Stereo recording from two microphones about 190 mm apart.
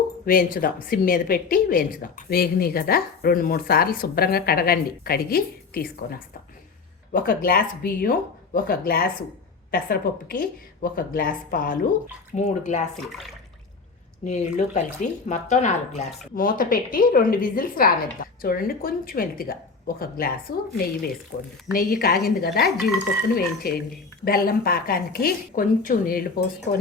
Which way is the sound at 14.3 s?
40° left (ahead or behind).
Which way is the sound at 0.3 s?
50° left (ahead or behind).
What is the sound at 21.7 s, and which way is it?
A woman's voice, 50° left (ahead or behind).